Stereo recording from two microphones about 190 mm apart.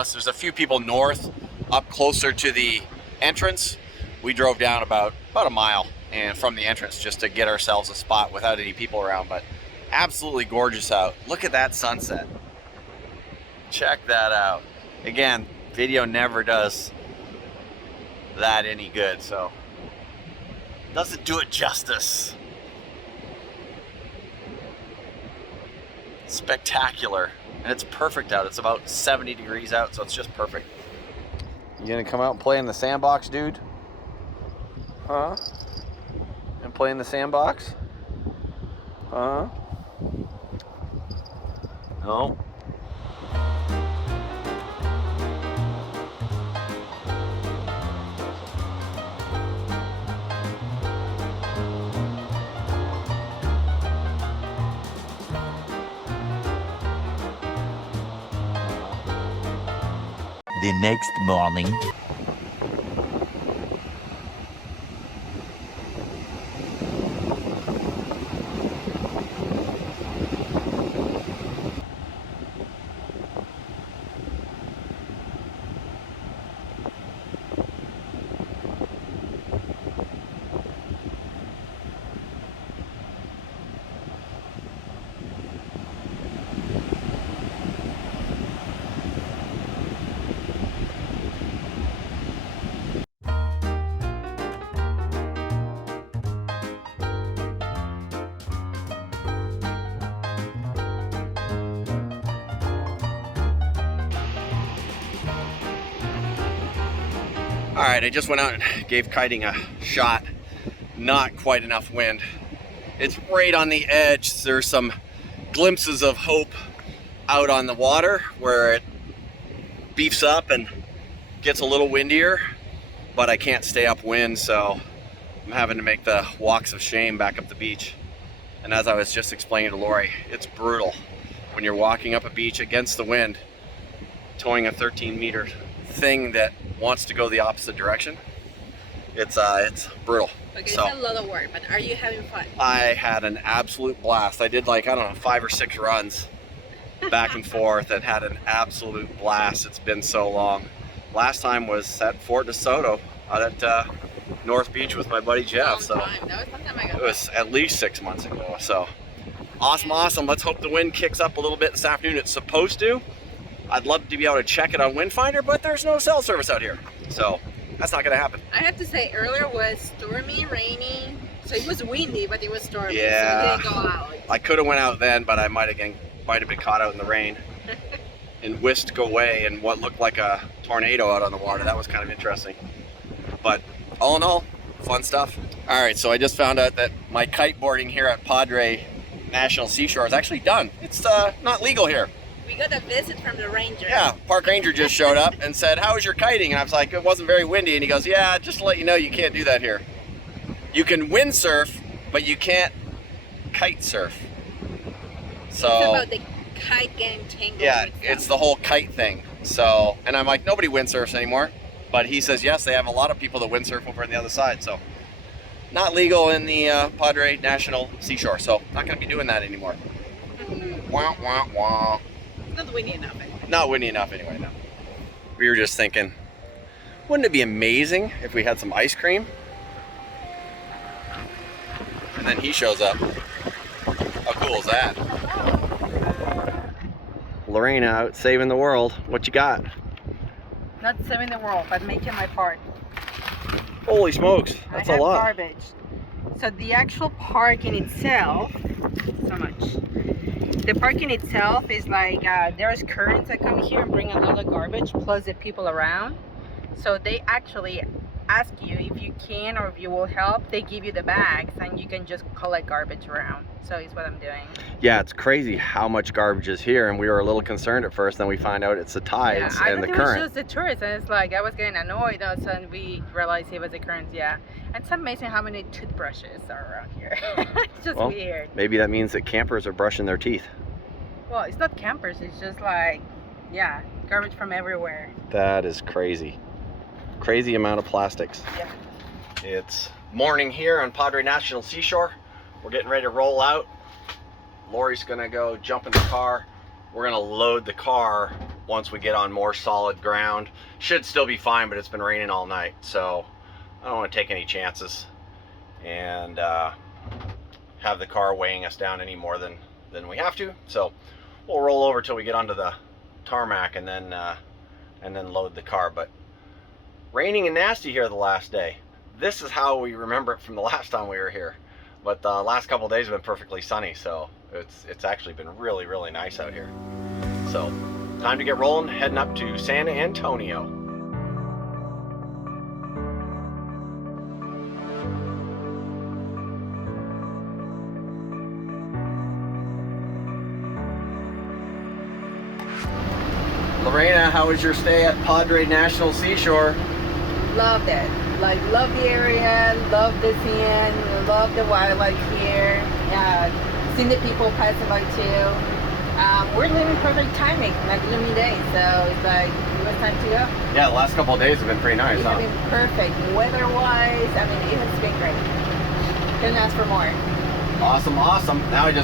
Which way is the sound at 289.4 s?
10° left (ahead or behind).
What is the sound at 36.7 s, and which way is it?
Speech, 20° left (ahead or behind).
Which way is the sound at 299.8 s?
Centre (ahead or behind).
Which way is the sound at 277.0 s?
10° left (ahead or behind).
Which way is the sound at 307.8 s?
10° left (ahead or behind).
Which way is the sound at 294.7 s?
Centre (ahead or behind).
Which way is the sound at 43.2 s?
Centre (ahead or behind).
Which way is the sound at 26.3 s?
5° right (ahead or behind).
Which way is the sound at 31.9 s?
20° left (ahead or behind).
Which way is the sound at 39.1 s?
10° left (ahead or behind).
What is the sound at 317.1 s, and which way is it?
Speech, centre (ahead or behind).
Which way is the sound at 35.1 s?
15° left (ahead or behind).